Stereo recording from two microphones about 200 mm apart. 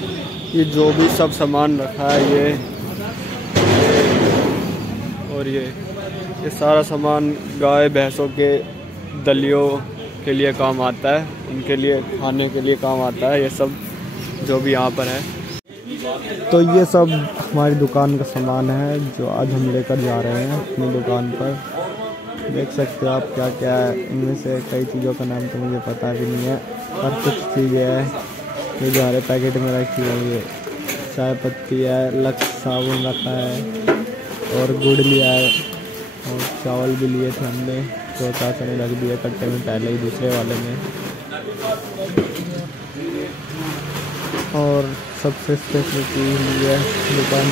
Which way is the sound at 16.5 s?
15° left (ahead or behind).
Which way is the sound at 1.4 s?
5° left (ahead or behind).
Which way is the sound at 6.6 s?
5° left (ahead or behind).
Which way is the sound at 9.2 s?
5° left (ahead or behind).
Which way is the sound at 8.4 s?
20° left (ahead or behind).